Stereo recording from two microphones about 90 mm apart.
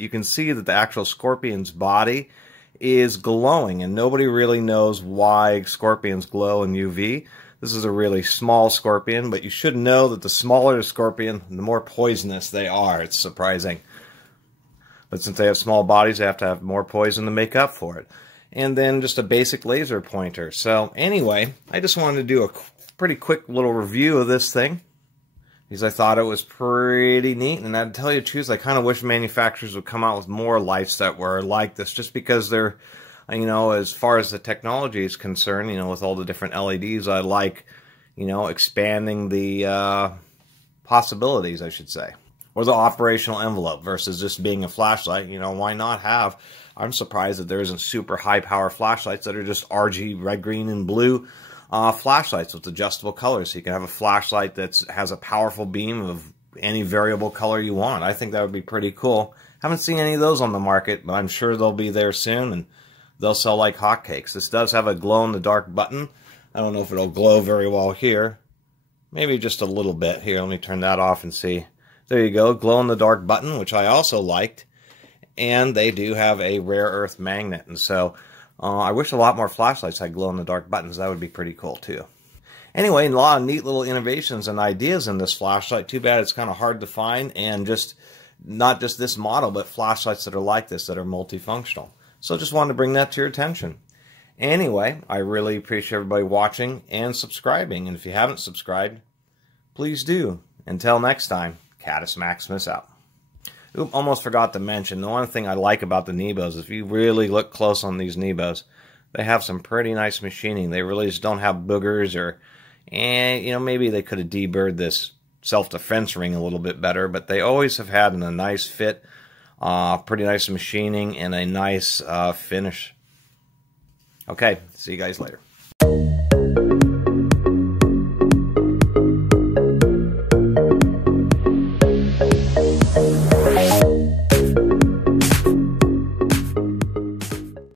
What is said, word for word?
you can see that the actual scorpion's body is glowing, and nobody really knows why scorpions glow in U V. This is a really small scorpion, but you should know that the smaller the scorpion, the more poisonous they are. It's surprising. But since they have small bodies, they have to have more poison to make up for it. And then just a basic laser pointer. So anyway, I just wanted to do a pretty quick little review of this thing, because I thought it was pretty neat. And I'd tell you the truth, I kind of wish manufacturers would come out with more lights that were like this, just because they're, you know, as far as the technology is concerned, you know, with all the different L E Ds, I like, you know, expanding the uh, possibilities, I should say, or the operational envelope versus just being a flashlight. You know, why not have, I'm surprised that there isn't super high power flashlights that are just R G, red, green, and blue uh, flashlights with adjustable colors. So you can have a flashlight that has a powerful beam of any variable color you want. I think that would be pretty cool. Haven't seen any of those on the market, but I'm sure they'll be there soon, and they'll sell like hotcakes. This does have a glow-in-the-dark button. I don't know if it'll glow very well here. Maybe just a little bit. Here, let me turn that off and see. There you go, glow-in-the-dark button, which I also liked. And they do have a rare earth magnet. And so uh, I wish a lot more flashlights had glow-in-the-dark buttons. That would be pretty cool, too. Anyway, a lot of neat little innovations and ideas in this flashlight. Too bad it's kind of hard to find. And just not just this model, but flashlights that are like this, that are multifunctional. So just wanted to bring that to your attention. Anyway, I really appreciate everybody watching and subscribing. And if you haven't subscribed, please do. Until next time, Catus Maximus out. Oop, almost forgot to mention, the one thing I like about the Nebos, if you really look close on these Nebos, they have some pretty nice machining. They really just don't have boogers, or, and you know, maybe they could have deburred this self-defense ring a little bit better, but they always have had a nice fit. Uh, pretty nice machining and a nice uh, finish. Okay, see you guys later.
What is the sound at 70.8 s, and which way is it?
Speech, 30° left (ahead or behind).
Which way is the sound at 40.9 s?
35° left (ahead or behind).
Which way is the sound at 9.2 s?
50° left (ahead or behind).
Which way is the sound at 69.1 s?
90° left.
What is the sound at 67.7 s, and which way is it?
Speech, 90° left.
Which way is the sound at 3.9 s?
60° left (ahead or behind).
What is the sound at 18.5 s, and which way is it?
Speech, 50° left (ahead or behind).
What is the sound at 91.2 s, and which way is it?
Speech, 85° left.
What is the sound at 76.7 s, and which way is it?
Speech, 45° left (ahead or behind).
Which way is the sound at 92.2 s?
45° left (ahead or behind).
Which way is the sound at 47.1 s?
40° left (ahead or behind).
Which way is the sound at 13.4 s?
35° left (ahead or behind).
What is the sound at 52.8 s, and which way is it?
Speech, 50° left (ahead or behind).